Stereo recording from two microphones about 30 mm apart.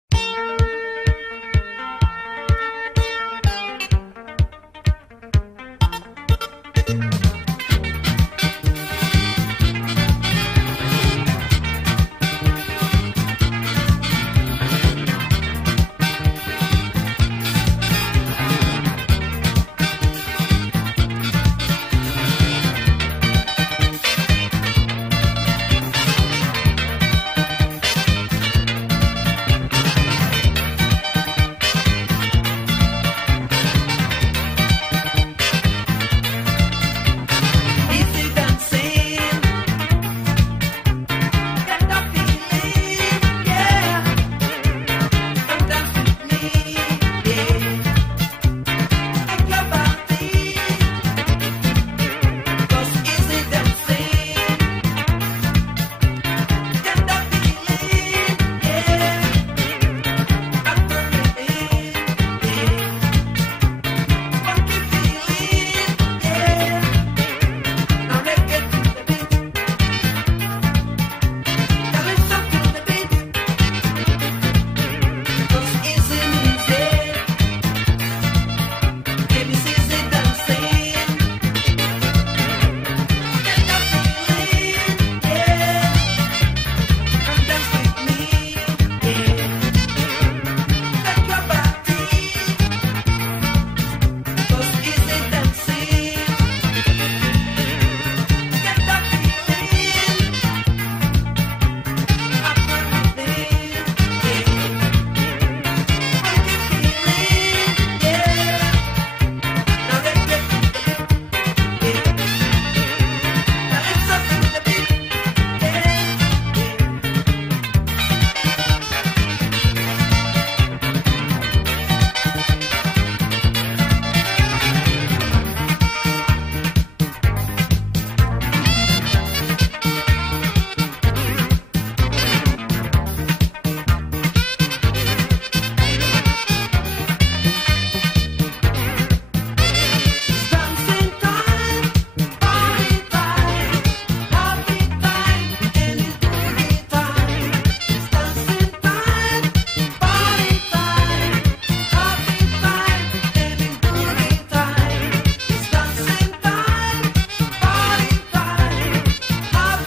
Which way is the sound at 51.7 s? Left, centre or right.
Left.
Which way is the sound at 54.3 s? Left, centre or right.
Centre.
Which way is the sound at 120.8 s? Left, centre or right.
Left.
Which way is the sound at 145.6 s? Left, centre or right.
Left.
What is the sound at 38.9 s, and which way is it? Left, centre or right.
Music, left.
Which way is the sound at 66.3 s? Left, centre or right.
Left.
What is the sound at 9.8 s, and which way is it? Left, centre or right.
Music, left.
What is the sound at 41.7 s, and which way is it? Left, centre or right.
Music, left.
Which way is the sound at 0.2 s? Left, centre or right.
Centre.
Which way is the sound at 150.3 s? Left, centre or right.
Left.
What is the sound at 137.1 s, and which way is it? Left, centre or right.
Music, left.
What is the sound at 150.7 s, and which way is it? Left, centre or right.
Music, left.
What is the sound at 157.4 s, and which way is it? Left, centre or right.
Music, left.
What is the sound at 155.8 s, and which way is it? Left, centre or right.
Music, centre.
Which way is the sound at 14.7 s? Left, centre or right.
Left.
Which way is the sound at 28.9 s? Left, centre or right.
Left.